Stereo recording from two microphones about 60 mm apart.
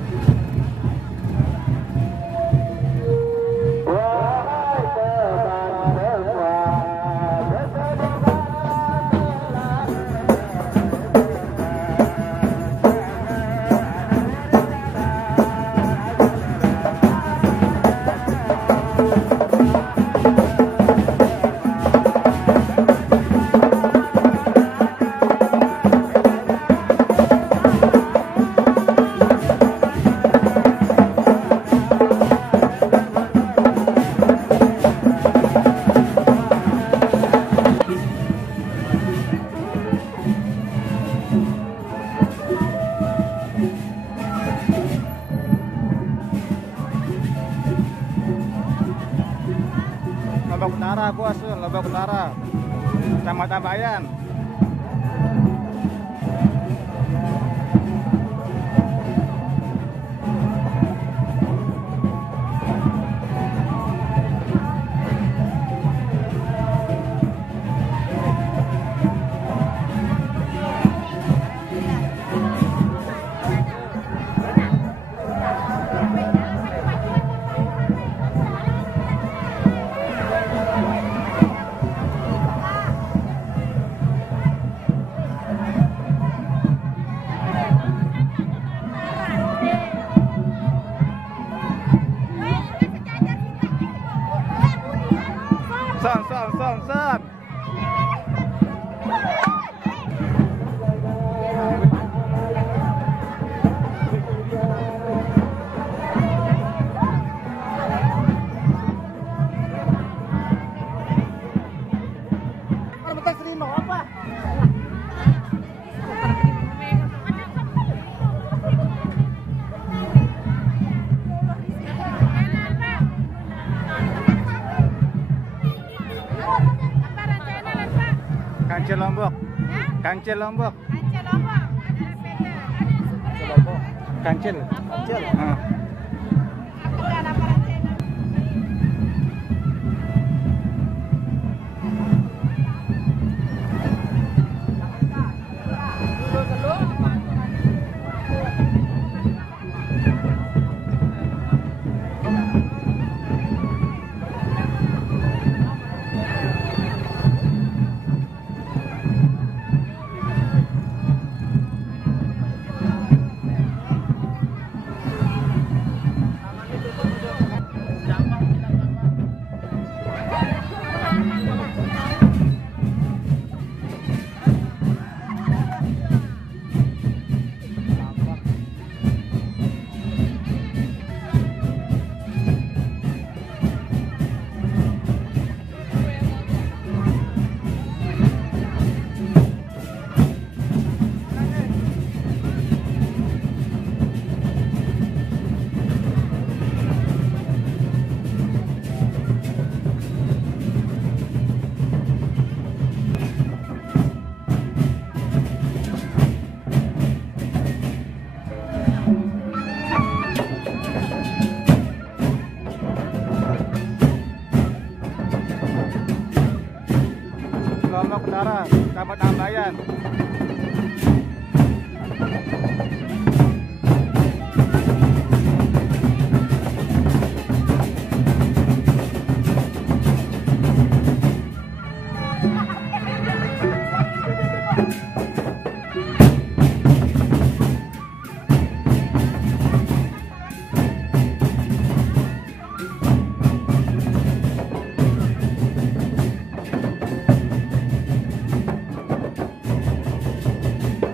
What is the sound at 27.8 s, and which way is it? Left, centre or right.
Music, left.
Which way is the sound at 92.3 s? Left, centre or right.
Centre.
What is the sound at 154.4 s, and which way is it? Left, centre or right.
Vehicle, left.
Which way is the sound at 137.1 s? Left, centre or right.
Centre.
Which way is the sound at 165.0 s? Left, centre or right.
Left.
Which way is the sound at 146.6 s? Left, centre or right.
Right.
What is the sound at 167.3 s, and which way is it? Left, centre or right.
Music, centre.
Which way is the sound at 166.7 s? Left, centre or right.
Centre.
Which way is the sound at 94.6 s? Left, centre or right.
Centre.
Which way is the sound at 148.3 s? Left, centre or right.
Left.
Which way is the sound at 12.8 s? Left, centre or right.
Left.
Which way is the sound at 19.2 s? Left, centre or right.
Left.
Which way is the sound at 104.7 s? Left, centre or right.
Centre.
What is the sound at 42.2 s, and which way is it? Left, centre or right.
Music, left.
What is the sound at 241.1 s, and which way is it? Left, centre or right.
Music, right.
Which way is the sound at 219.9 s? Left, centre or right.
Centre.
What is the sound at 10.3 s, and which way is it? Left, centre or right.
Music, left.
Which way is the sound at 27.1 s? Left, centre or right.
Left.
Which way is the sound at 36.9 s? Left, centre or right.
Left.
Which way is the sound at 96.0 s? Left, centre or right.
Centre.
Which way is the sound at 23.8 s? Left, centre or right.
Left.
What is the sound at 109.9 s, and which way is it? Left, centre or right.
Music, right.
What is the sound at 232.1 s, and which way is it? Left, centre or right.
Music, left.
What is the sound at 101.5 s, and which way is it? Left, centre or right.
Music, right.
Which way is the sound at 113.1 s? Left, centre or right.
Left.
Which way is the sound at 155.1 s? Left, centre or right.
Left.